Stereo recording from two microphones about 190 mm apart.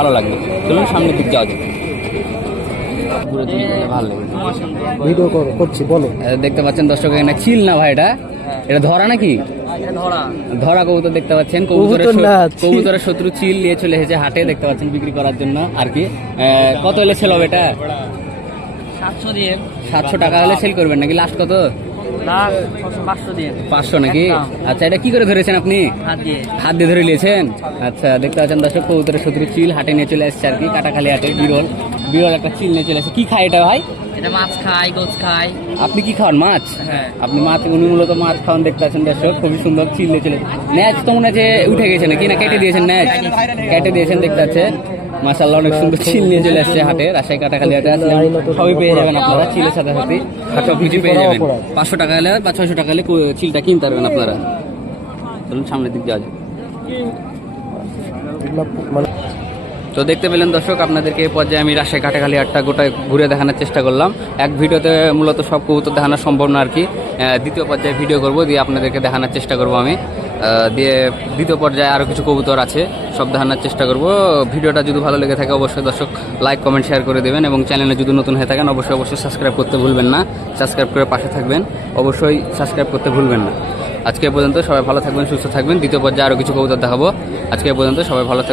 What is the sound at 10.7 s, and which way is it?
Speech, 55° right (ahead or behind).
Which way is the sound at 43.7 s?
50° right (ahead or behind).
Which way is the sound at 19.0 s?
45° left (ahead or behind).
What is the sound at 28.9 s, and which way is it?
Speech, 50° right (ahead or behind).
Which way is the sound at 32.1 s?
35° right (ahead or behind).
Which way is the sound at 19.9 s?
50° right (ahead or behind).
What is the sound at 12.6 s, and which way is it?
Speech, 65° right (ahead or behind).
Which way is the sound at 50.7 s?
60° right (ahead or behind).